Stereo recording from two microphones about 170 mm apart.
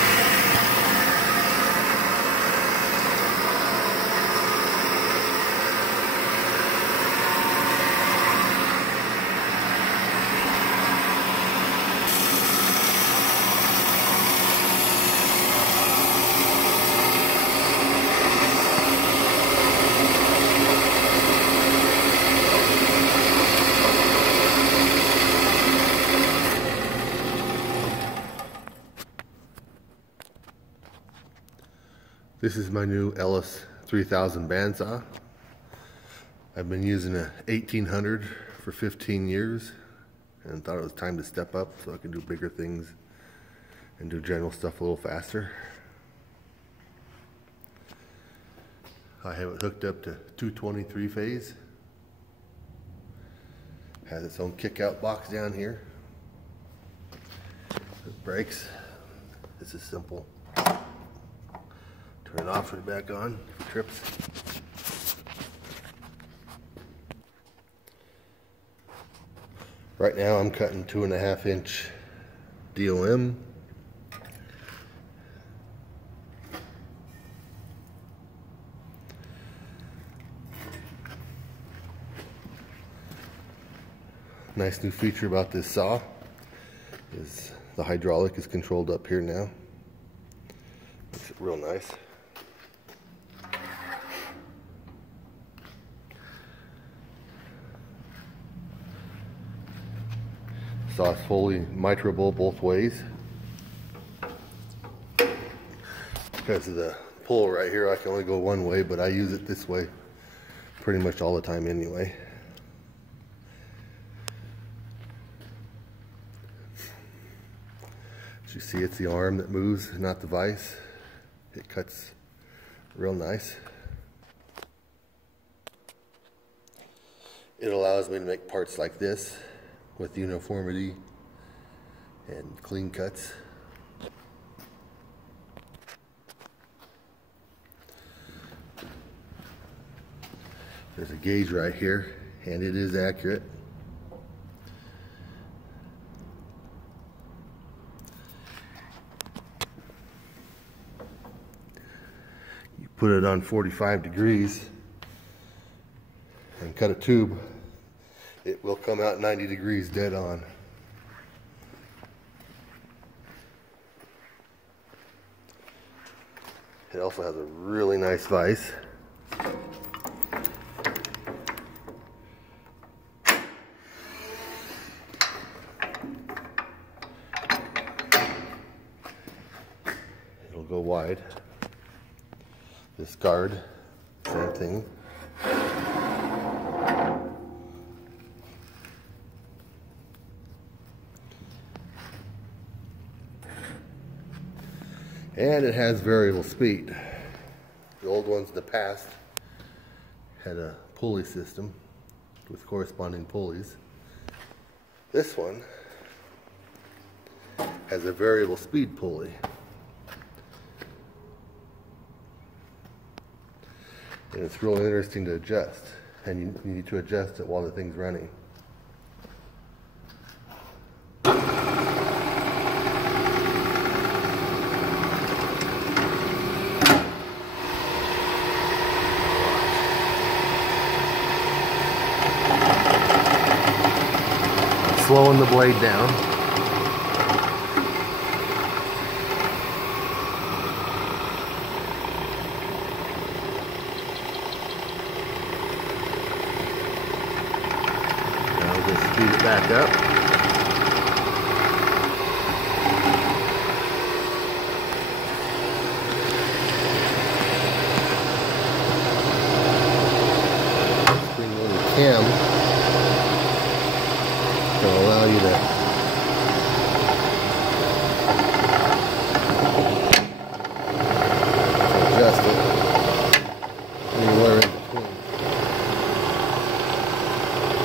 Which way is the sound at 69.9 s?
10° left (ahead or behind).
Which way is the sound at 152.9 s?
15° right (ahead or behind).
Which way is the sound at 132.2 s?
Centre (ahead or behind).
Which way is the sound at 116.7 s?
10° left (ahead or behind).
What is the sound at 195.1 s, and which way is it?
Speech, 10° left (ahead or behind).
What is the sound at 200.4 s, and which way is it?
Speech, 15° left (ahead or behind).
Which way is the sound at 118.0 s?
10° left (ahead or behind).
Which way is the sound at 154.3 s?
5° left (ahead or behind).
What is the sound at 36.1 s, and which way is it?
Speech, centre (ahead or behind).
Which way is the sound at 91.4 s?
Centre (ahead or behind).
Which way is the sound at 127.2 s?
5° left (ahead or behind).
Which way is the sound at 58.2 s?
Centre (ahead or behind).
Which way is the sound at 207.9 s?
10° left (ahead or behind).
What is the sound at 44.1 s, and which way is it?
Speech, centre (ahead or behind).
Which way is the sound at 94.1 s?
10° right (ahead or behind).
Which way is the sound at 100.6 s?
5° right (ahead or behind).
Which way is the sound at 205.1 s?
15° left (ahead or behind).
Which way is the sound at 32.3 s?
Centre (ahead or behind).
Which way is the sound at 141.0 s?
10° left (ahead or behind).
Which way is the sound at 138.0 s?
15° left (ahead or behind).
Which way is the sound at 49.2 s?
Centre (ahead or behind).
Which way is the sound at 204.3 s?
5° right (ahead or behind).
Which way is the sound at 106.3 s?
5° left (ahead or behind).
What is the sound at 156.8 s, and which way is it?
Speech, 15° left (ahead or behind).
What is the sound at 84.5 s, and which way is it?
Speech, 15° left (ahead or behind).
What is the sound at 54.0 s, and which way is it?
A man's voice, centre (ahead or behind).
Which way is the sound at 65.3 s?
30° right (ahead or behind).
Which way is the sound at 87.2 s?
5° left (ahead or behind).